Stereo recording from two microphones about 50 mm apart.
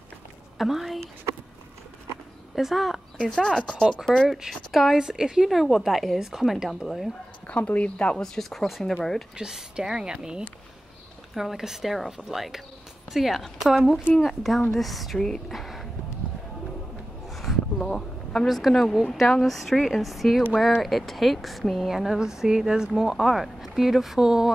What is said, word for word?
Am I? Is that, is that a cockroach? Guys, if you know what that is, comment down below. I can't believe that was just crossing the road, just staring at me. Or like a stare off of like. So yeah, so I'm walking down this street. Lol. I'm just gonna walk down the street and see where it takes me, and obviously there's more art. Beautiful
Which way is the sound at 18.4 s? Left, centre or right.
Centre.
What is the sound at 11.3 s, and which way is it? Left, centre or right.
Speech, centre.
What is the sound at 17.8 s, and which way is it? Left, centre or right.
Speech, centre.